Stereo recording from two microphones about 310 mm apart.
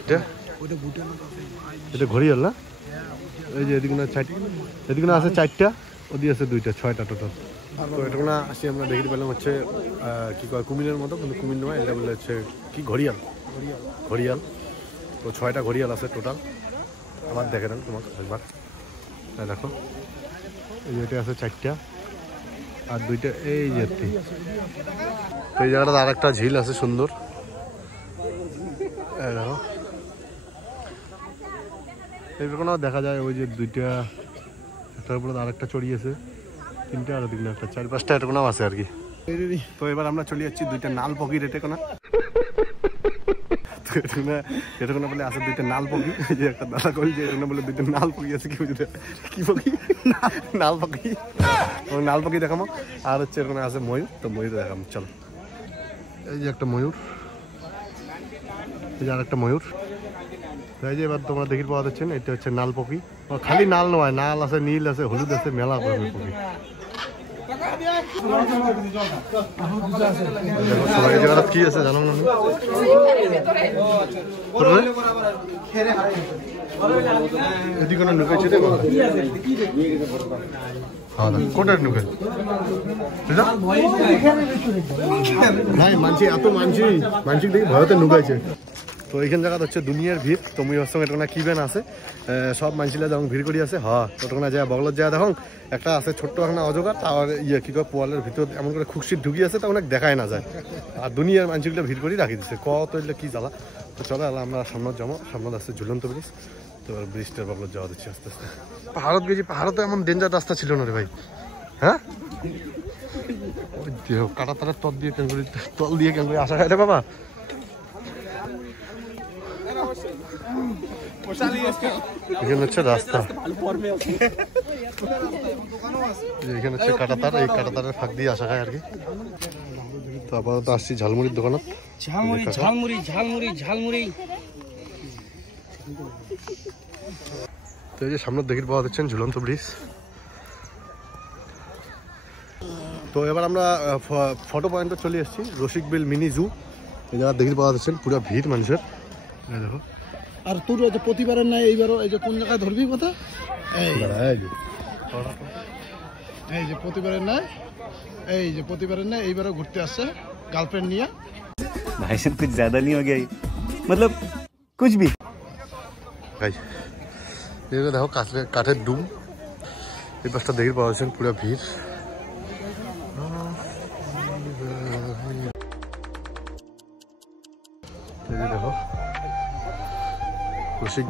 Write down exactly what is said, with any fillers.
এটা ঘড়িয়াল না? এই যে এদিকে চারটা, এদিকে আছে চারটা, ওদিকে আছে দুইটা, ছয়টা টোটাল। তো এটা না আসি আমরা দেখতে পেলাম হচ্ছে কি কয় কুমিরের মতো, কিন্তু কুমির নয়, এটা বলে হচ্ছে কি ঘড়িয়াল, ঘড়িয়াল। তো ছয়টা ঘড়িয়াল আছে টোটাল। আবার দেখে নেন তোমার একবার, দেখো এই যে এটা আছে চারটা আর দুইটা এই যে। এই জায়গাটাতে আর একটা ঝিল আছে সুন্দর, দেখো এইরকম দেখা যায়। ওই যে দুইটা, একটার উপরে আর একটা চড়িয়েছে, তিনটা আর ওদিকে একটা, চার পাঁচটা এরকম আছে আর কি। তো এবার আমরা চলে যাচ্ছি দুইটা নাল পকির এটে কোনা। এটা কোনো বলে আছে দুইটা নাল পকি, যে একটা দাদা কল যে এটা বলে দুইটা নাল পকি আছে, কি বুঝতে কি পকি, নাল পকি, নাল পকি দেখাবো। আর হচ্ছে এরকম আছে ময়ূর, তো ময়ূর দেখাবো চলো। এই যে একটা ময়ূর, এই যে আর একটা ময়ূর। এই যে এবার তোমরা দেখি পাওয়া যাচ্ছেন, এটা হচ্ছে নাল পকি। খালি নাল নয়, নাল আছে, নীল আছে, হলুদ আছে, মেলা পকি। সবাই জায়গাটা কি আছে জানো না? এদিকে নুকাইছে কোটার নুকাই নাই মানছি, এত মানছি মানসিক দেখি ভয়তে নুকাইছে। তো এইখান জায়গা হচ্ছে দুনিয়ার ভিড়। তুমি ওর সঙ্গে এটা কি বেন আছে, সব মানুষরা যখন ভিড় করি আছে। হ্যাঁ ওটা যায় বগলত যায়, দেখুন একটা আছে ছোট্ট একটা অজগর, তার ইয়ে কি কয় পোয়ালের ভিতর এমন করে খুশির ঢুকি আছে, তখন দেখায় না যায়। আর দুনিয়ার মানুষগুলো ভিড় করে রাখি দিচ্ছে, কত এলে কি জ্বালা। তো চলো আমরা সামনে যাবো, সামনে আসছে ঝুলন্ত ব্রিজ। তো ব্রিজটার বগলত যাওয়া দিচ্ছি আস্তে আস্তে। পাহাড়ত গেছি, পাহাড়ে তো এমন ডেঞ্জার রাস্তা ছিল না রে ভাই। হ্যাঁ ওই দেহ কাটা তারা তল দিয়ে কেন করে, তল দিয়ে কেন করে আসা খায় রে বাবা। এখানে হচ্ছে রাস্তা, এখানে হচ্ছে কাটাতার, এই কাটাতারের ফাঁক দিয়ে আসা খায় আর কি। তো আপাতত আসছি ঝালমুড়ির দোকানত। ঝালমুড়ি ঝালমুড়ি ঝালমুড়ি ঝালমুড়ি। তো এই যে সামনে দেখতে পাওয়া যাচ্ছেন ঝুলন্ত ব্রিজ। তো এবার আমরা ফটো পয়েন্টে চলে এসেছি, রসিকবিল মিনি জু। এই জায়গা দেখতে পাওয়া যাচ্ছেন পুরো ভিড় মানুষের, দেখো। আর তোর এই যে প্রতিবারের নাই এইবারও এই যে কোন জায়গায় ধরবি কথা, এই এই যে প্রতিবারের নাই, এই যে প্রতিবারের নাই এইবারও ঘুরতে আসছে গার্লফ্রেন্ড নিয়ে। भाई साहब कुछ ज्यादा नहीं हो गया, मतलब कुछ भी। ये देखो काठের ডুম, এই পাশটা দেখতে পাওয়া যাচ্ছে পুরো ভিড়। দেখো রসিক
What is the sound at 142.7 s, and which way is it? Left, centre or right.
Speech, centre.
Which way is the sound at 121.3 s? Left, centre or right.
Centre.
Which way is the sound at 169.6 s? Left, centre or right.
Centre.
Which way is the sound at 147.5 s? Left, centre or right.
Centre.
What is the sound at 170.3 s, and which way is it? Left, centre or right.
A man's voice, centre.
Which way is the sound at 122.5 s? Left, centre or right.
Centre.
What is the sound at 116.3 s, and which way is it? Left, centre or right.
Speech, centre.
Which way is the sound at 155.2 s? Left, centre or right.
Centre.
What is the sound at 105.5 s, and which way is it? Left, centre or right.
A man's voice, centre.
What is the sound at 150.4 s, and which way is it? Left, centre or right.
Speech, centre.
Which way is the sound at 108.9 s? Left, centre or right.
Centre.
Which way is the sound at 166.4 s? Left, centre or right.
Centre.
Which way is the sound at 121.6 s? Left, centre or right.
Centre.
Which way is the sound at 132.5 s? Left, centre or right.
Centre.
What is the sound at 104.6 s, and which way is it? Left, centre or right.
Speech, centre.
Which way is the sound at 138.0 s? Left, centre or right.
Centre.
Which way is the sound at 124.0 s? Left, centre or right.
Right.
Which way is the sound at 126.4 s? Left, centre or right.
Centre.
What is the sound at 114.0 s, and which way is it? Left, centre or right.
Speech, centre.